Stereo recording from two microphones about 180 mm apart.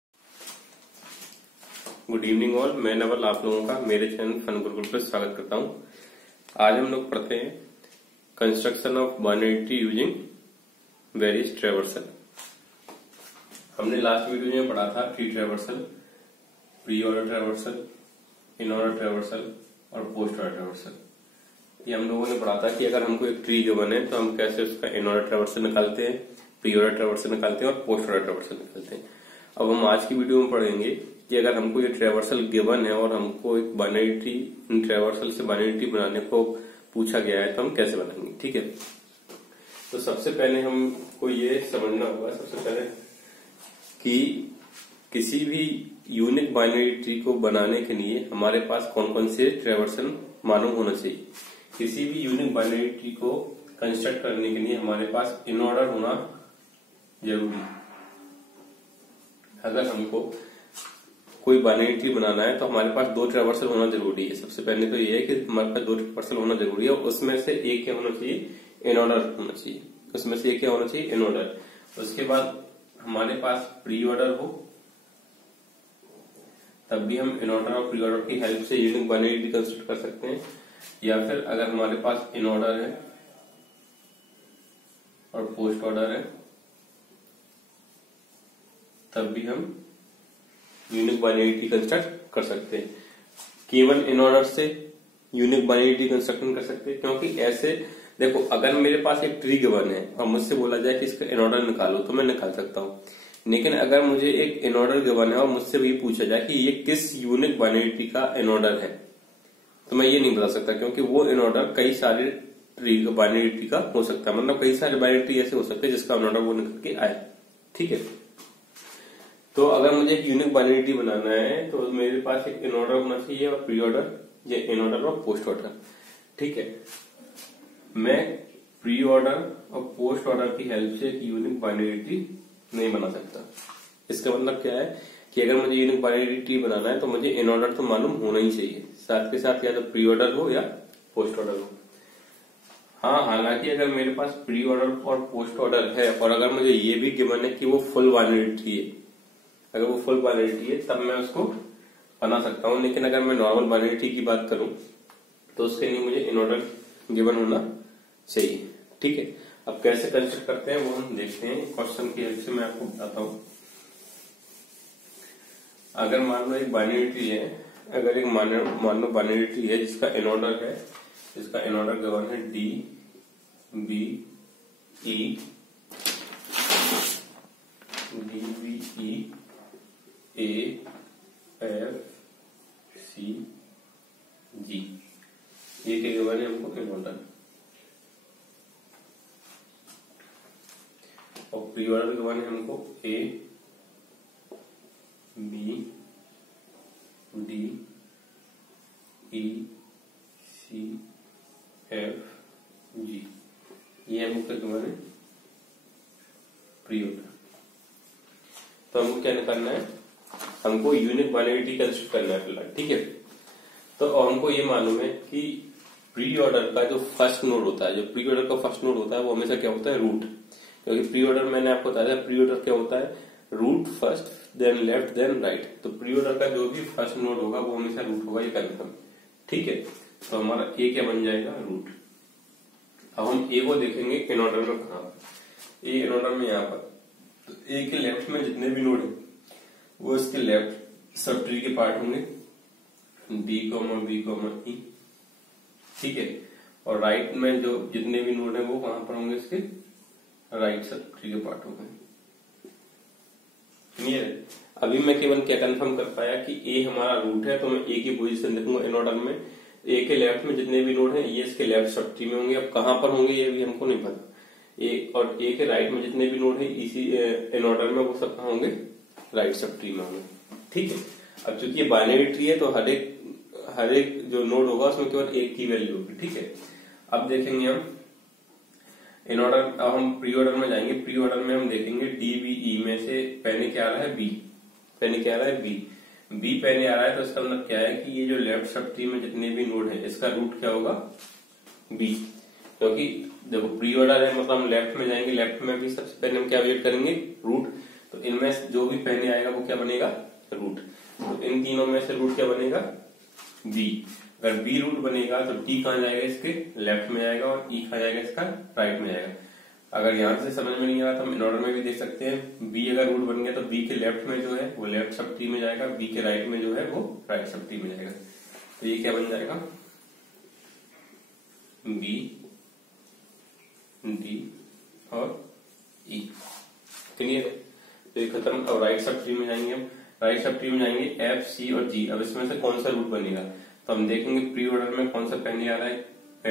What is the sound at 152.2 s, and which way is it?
Speech, 10° left (ahead or behind).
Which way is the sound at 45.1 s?
15° left (ahead or behind).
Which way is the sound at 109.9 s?
20° left (ahead or behind).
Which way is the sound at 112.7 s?
15° left (ahead or behind).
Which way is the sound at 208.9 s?
25° left (ahead or behind).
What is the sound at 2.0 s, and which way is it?
A man's voice, 10° left (ahead or behind).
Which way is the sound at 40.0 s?
15° left (ahead or behind).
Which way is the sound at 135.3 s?
20° left (ahead or behind).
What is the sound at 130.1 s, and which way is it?
A man's voice, 10° left (ahead or behind).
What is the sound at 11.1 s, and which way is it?
A man's voice, 10° left (ahead or behind).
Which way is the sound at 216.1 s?
25° left (ahead or behind).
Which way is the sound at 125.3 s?
20° left (ahead or behind).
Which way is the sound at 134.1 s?
25° left (ahead or behind).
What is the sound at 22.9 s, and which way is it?
A man's voice, 20° left (ahead or behind).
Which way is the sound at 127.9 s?
10° left (ahead or behind).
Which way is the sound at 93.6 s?
15° left (ahead or behind).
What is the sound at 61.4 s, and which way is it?
A man's voice, 15° left (ahead or behind).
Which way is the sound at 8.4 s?
10° left (ahead or behind).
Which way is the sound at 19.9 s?
15° left (ahead or behind).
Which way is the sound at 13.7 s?
10° left (ahead or behind).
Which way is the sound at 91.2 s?
20° left (ahead or behind).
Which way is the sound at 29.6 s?
10° left (ahead or behind).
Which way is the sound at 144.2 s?
10° left (ahead or behind).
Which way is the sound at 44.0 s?
20° left (ahead or behind).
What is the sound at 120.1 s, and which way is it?
A man's voice, 20° left (ahead or behind).